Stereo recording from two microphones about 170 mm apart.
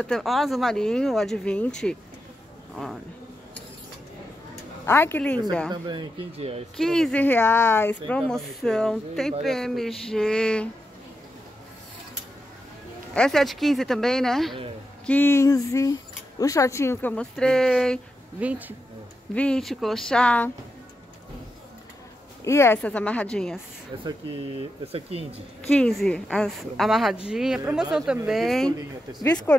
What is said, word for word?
Ó, azul marinho, ó, de vinte. Olha. Ai, que linda. Essa aqui também, quinze reais. quinze reais, tem promoção. Tem P M G. Essa é de quinze também, né? É. quinze. O shortinho que eu mostrei. vinte. vinte, clochá. E essas amarradinhas? Essa aqui, essa quinze. quinze, as amarradinhas. Promoção também. Viscolinha.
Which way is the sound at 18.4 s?
10° right (ahead or behind).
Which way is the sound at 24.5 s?
35° right (ahead or behind).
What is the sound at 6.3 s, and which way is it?
Speech, 35° right (ahead or behind).